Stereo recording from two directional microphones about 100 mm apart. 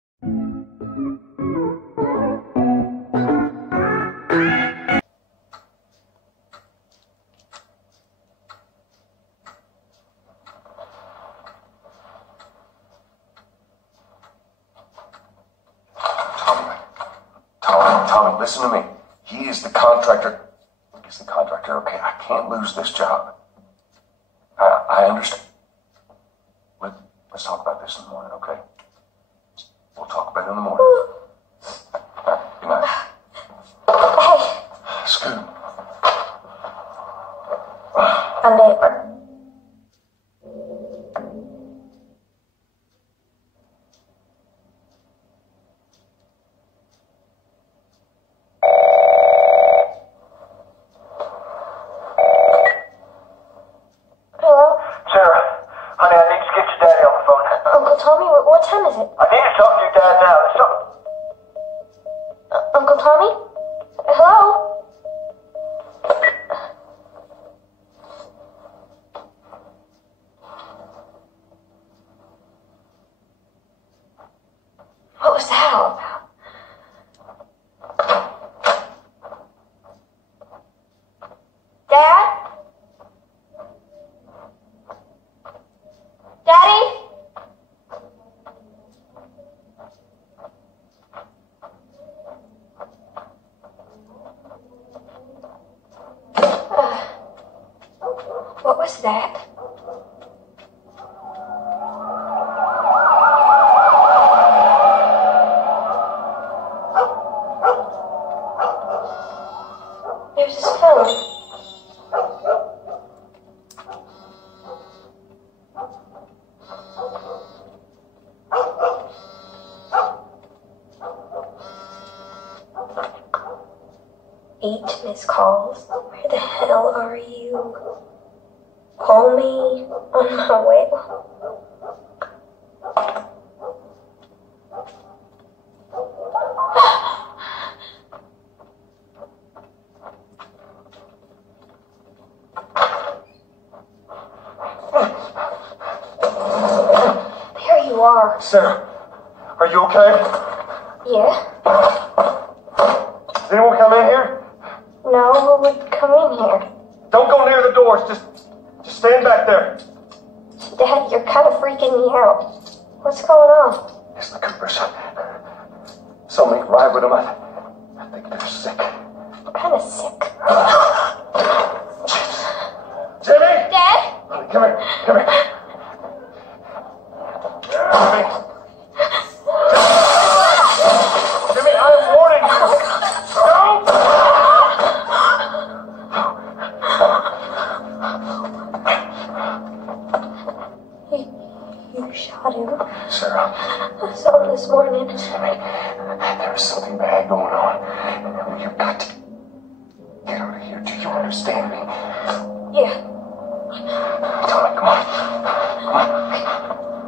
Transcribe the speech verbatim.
Tommy, listen to me. He is the contractor. He's the contractor. Okay, I can't lose this job. I, I understand. Let, let's talk about this in the morning, okay? We'll talk about it in the morning. All right, good night. Hey. Scoot. Andy. Tommy, what time is it? I need to talk to your dad now. There's something... Uh, Uncle Tommy? Hello? What was that all about? Dad? Daddy? What was that? There's his phone. Eight missed calls. Where the hell are you? Call me on my way. There you are. Sarah, are you okay? Yeah. Did anyone come in here? No, who would come in here? Don't go near the doors. Just... Just stand back there. Dad, you're kind of freaking me out. What's going on? It's the Coopers. So many ride with them. I, I think they're sick. I'm kind of sick. Jimmy! Dad? Come here. Come here. Jimmy. Jimmy, I'm warning you. Oh, God. You shot him. Sarah. I saw him this morning. Jimmy, there's something bad going on. You've got to get out of here. Do you understand me? Yeah. Tommy, come on. Come on.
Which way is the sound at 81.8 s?
35° left (ahead or behind).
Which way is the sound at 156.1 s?
30° left (ahead or behind).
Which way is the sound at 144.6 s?
35° right (ahead or behind).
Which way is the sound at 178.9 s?
30° left (ahead or behind).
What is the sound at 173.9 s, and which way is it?
Speech, 30° right (ahead or behind).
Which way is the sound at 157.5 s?
30° right (ahead or behind).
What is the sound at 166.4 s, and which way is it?
A man's voice, 30° right (ahead or behind).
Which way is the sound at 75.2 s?
35° left (ahead or behind).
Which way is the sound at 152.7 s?
35° right (ahead or behind).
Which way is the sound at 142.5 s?
35° left (ahead or behind).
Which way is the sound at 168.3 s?
35° right (ahead or behind).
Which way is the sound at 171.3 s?
30° left (ahead or behind).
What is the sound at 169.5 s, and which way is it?
Speech, 30° left (ahead or behind).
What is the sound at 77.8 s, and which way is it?
Dishes, 30° left (ahead or behind).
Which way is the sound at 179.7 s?
35° right (ahead or behind).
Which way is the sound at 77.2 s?
10° left (ahead or behind).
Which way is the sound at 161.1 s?
30° left (ahead or behind).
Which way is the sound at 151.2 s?
30° left (ahead or behind).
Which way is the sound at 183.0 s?
30° right (ahead or behind).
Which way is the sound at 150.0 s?
35° left (ahead or behind).